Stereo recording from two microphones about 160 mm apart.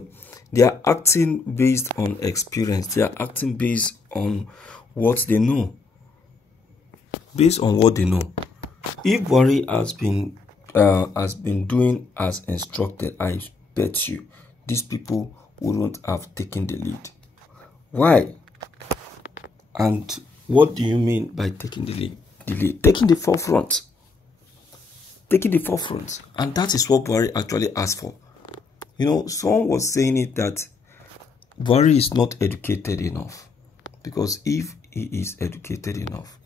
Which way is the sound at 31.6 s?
40° left (ahead or behind).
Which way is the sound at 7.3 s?
40° left (ahead or behind).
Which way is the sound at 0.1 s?
15° left (ahead or behind).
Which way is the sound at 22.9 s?
25° left (ahead or behind).